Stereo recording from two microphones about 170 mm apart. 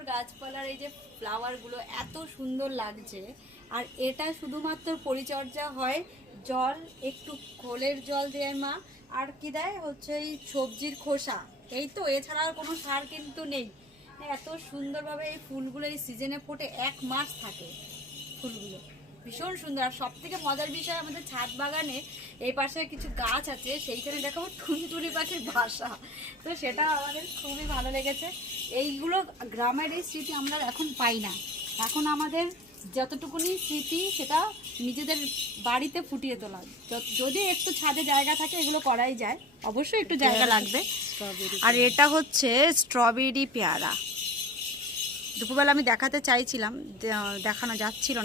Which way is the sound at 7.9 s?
30° right (ahead or behind).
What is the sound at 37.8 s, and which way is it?
A woman's voice, 45° right (ahead or behind).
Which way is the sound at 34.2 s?
10° right (ahead or behind).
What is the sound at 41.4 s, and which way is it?
Speech, 15° right (ahead or behind).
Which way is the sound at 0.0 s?
10° right (ahead or behind).